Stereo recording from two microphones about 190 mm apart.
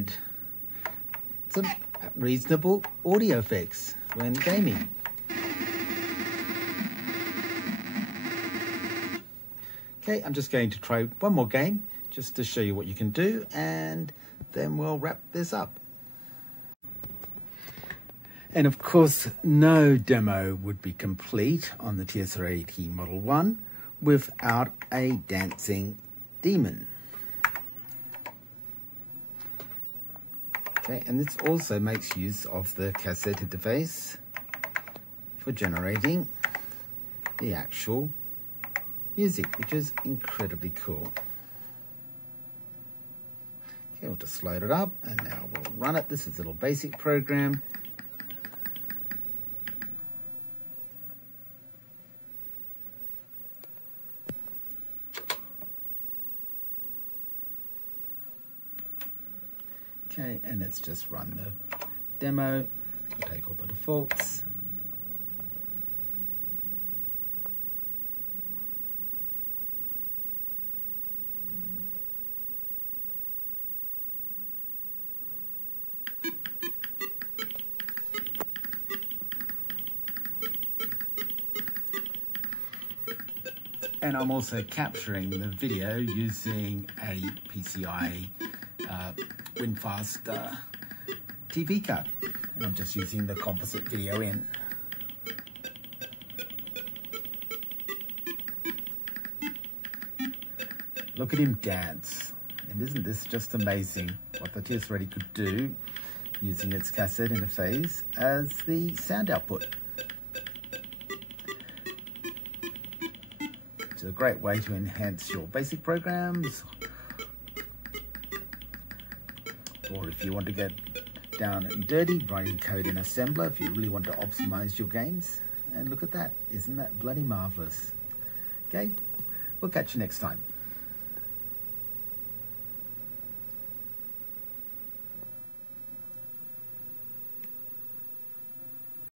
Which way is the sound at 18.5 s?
5° right (ahead or behind).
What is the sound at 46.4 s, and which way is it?
Speech, 10° right (ahead or behind).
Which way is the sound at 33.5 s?
Centre (ahead or behind).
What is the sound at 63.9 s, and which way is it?
Speech, centre (ahead or behind).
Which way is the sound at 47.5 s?
40° right (ahead or behind).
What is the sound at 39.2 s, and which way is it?
Speech, centre (ahead or behind).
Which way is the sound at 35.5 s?
Centre (ahead or behind).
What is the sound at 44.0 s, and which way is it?
Speech, centre (ahead or behind).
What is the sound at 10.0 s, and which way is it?
Speech, centre (ahead or behind).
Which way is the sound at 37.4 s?
Centre (ahead or behind).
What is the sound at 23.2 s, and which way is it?
Speech, 10° right (ahead or behind).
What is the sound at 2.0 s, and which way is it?
Speech, 5° right (ahead or behind).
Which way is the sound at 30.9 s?
Centre (ahead or behind).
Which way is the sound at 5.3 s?
45° right (ahead or behind).